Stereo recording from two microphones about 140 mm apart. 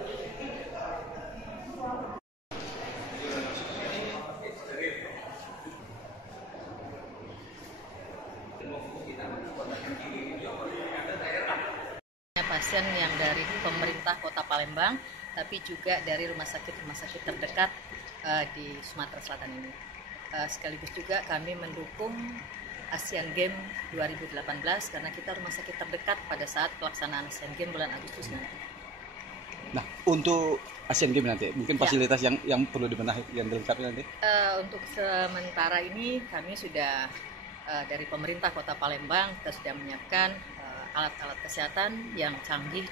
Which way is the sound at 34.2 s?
35° right (ahead or behind).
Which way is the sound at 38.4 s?
30° right (ahead or behind).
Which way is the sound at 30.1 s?
55° right (ahead or behind).